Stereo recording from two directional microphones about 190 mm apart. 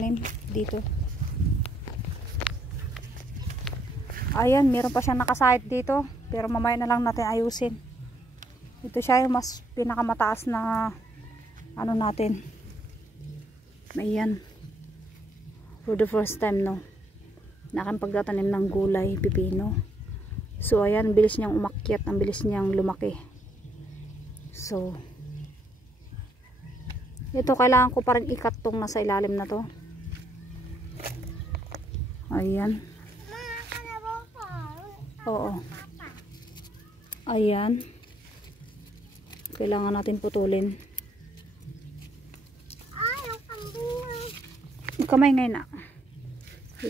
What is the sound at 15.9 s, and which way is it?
Speech, 10° left (ahead or behind).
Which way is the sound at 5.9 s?
15° left (ahead or behind).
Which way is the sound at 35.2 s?
15° left (ahead or behind).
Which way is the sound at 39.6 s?
30° left (ahead or behind).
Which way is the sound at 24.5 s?
15° left (ahead or behind).